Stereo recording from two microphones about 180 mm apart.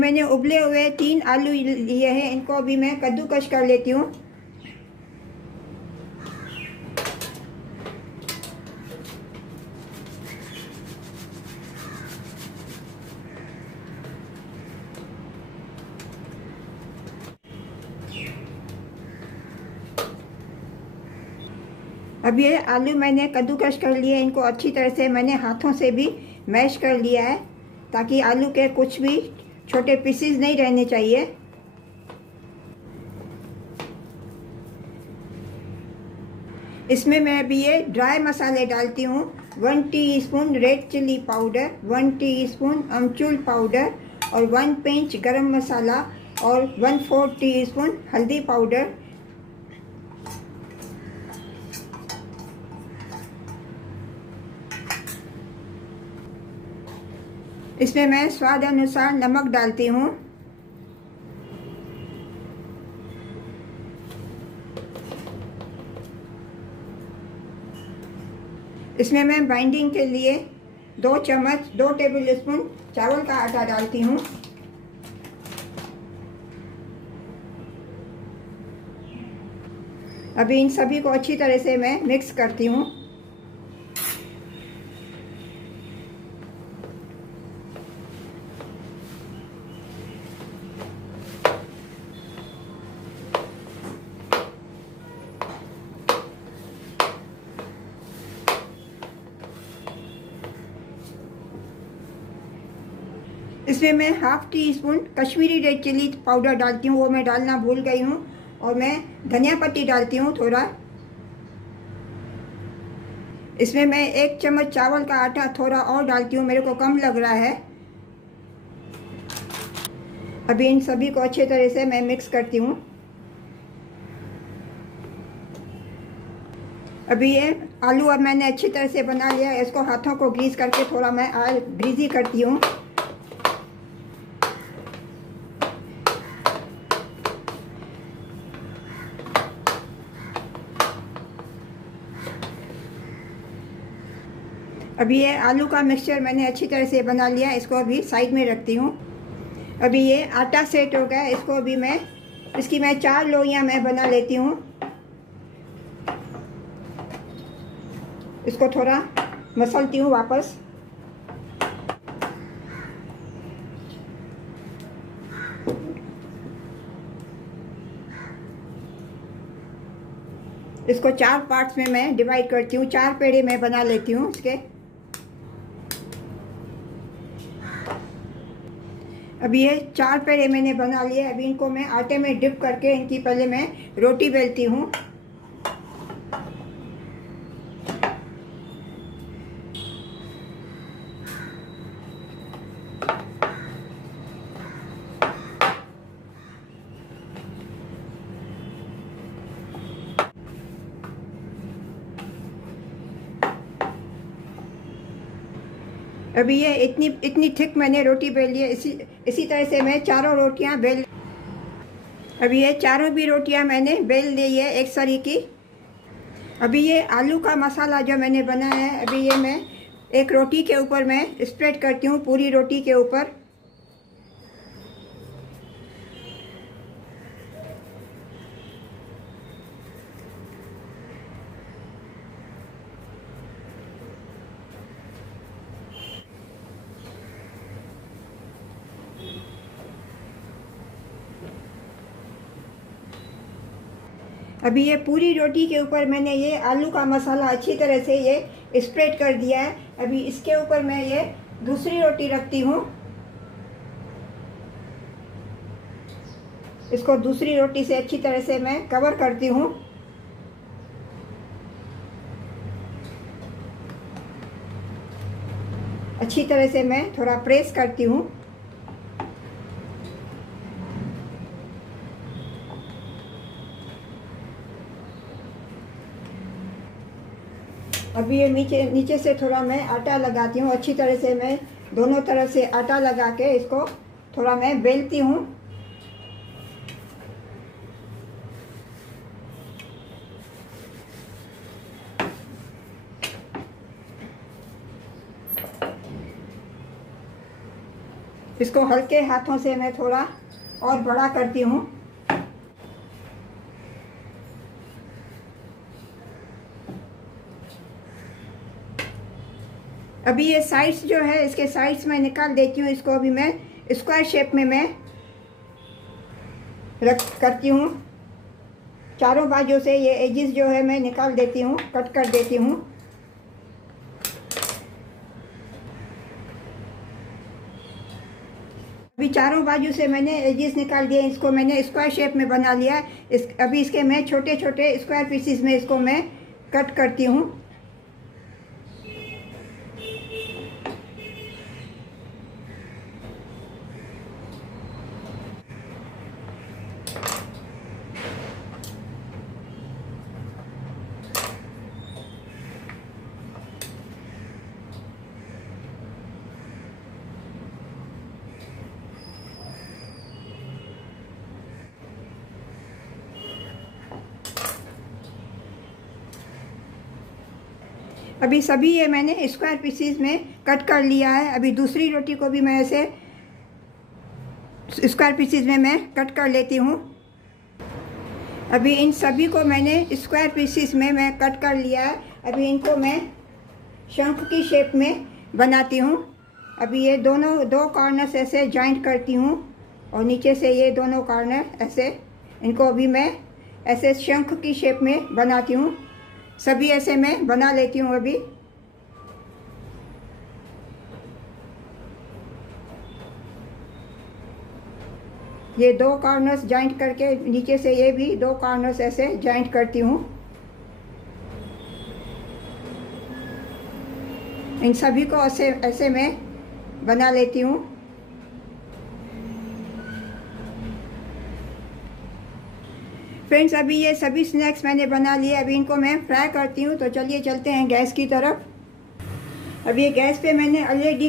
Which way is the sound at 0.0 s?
55° left (ahead or behind).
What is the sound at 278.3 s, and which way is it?
A woman's voice, 35° left (ahead or behind).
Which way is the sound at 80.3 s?
60° left (ahead or behind).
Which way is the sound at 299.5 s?
35° left (ahead or behind).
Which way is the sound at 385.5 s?
55° left (ahead or behind).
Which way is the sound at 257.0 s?
35° left (ahead or behind).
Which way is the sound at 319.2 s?
40° left (ahead or behind).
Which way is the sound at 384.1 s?
45° left (ahead or behind).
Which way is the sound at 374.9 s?
65° left (ahead or behind).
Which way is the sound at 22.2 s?
65° left (ahead or behind).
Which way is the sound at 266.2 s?
40° left (ahead or behind).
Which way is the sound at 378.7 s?
60° left (ahead or behind).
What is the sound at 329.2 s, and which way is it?
A woman's voice, 65° left (ahead or behind).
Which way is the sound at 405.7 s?
55° left (ahead or behind).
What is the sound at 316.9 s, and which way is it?
A woman's voice, 50° left (ahead or behind).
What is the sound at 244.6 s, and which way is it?
A woman's voice, 60° left (ahead or behind).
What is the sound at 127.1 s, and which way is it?
A woman's voice, 65° left (ahead or behind).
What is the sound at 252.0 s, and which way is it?
Speech, 30° left (ahead or behind).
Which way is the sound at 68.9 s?
60° left (ahead or behind).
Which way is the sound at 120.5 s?
60° left (ahead or behind).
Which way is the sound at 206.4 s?
60° left (ahead or behind).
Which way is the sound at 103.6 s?
60° left (ahead or behind).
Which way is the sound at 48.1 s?
50° left (ahead or behind).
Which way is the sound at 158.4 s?
45° left (ahead or behind).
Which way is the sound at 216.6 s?
55° left (ahead or behind).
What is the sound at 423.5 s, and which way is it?
A woman's voice, 60° left (ahead or behind).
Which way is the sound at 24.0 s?
60° left (ahead or behind).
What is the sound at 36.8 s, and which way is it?
A woman's voice, 60° left (ahead or behind).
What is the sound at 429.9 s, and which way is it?
A woman's voice, 40° left (ahead or behind).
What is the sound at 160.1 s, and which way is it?
A woman's voice, 30° left (ahead or behind).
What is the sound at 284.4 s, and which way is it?
A woman's voice, 35° left (ahead or behind).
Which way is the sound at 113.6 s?
55° left (ahead or behind).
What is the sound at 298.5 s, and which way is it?
A woman's voice, 55° left (ahead or behind).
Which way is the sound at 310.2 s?
60° left (ahead or behind).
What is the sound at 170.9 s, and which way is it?
A woman's voice, 45° left (ahead or behind).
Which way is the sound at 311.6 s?
60° left (ahead or behind).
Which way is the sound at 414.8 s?
60° left (ahead or behind).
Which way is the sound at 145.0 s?
60° left (ahead or behind).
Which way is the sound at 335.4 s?
50° left (ahead or behind).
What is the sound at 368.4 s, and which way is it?
A woman's voice, 65° left (ahead or behind).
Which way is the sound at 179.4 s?
55° left (ahead or behind).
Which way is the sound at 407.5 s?
55° left (ahead or behind).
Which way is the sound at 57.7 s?
55° left (ahead or behind).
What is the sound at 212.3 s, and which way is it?
Speech, 60° left (ahead or behind).